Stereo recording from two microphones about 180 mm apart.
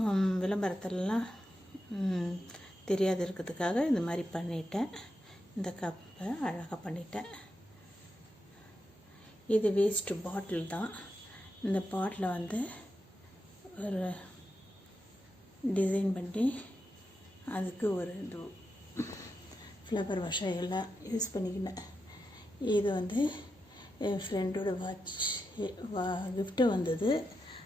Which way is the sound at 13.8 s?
5° left (ahead or behind).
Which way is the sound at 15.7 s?
10° left (ahead or behind).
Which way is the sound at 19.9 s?
25° left (ahead or behind).